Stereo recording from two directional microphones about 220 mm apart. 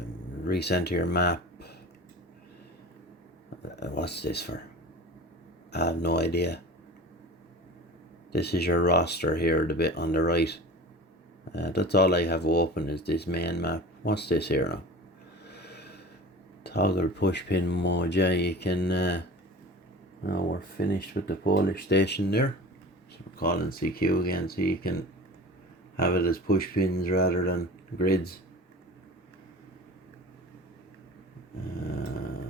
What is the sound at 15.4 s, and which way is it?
Snort, 50° left (ahead or behind).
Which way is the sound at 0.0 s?
50° left (ahead or behind).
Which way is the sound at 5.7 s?
50° left (ahead or behind).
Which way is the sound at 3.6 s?
50° left (ahead or behind).